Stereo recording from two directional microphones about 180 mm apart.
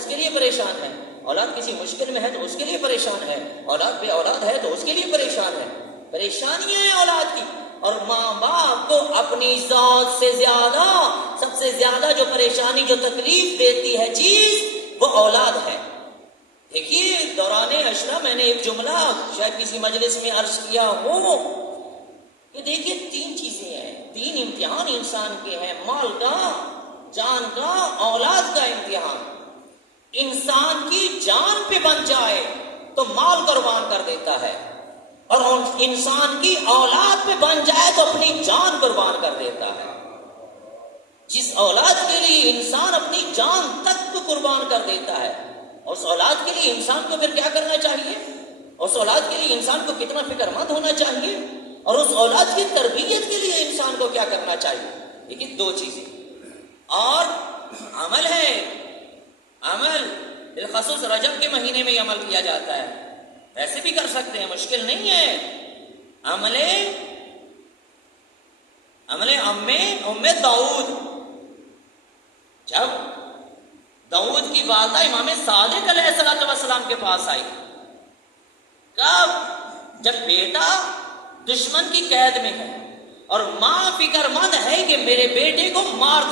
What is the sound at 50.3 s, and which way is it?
A man's voice, 45° left (ahead or behind).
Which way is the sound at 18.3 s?
40° left (ahead or behind).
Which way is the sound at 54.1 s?
40° left (ahead or behind).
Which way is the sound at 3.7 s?
45° left (ahead or behind).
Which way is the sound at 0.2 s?
45° left (ahead or behind).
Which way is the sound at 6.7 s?
45° left (ahead or behind).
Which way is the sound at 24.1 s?
45° left (ahead or behind).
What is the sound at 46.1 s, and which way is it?
A man's voice, 45° left (ahead or behind).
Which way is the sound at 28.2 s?
40° left (ahead or behind).